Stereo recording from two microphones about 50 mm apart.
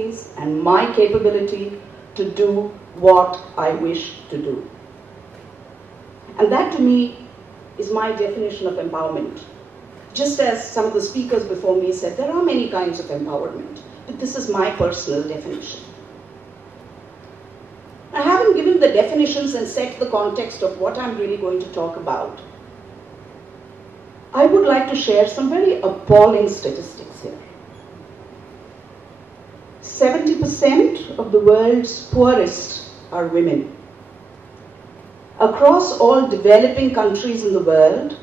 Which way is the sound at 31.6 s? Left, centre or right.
Right.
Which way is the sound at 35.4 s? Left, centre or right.
Right.